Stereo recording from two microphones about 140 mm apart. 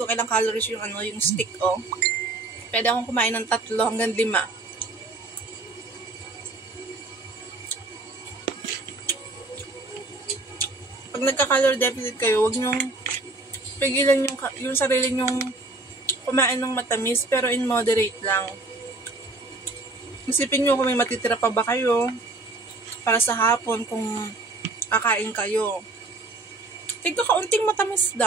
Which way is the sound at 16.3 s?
20° left (ahead or behind).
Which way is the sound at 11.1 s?
15° left (ahead or behind).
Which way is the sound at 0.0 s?
15° left (ahead or behind).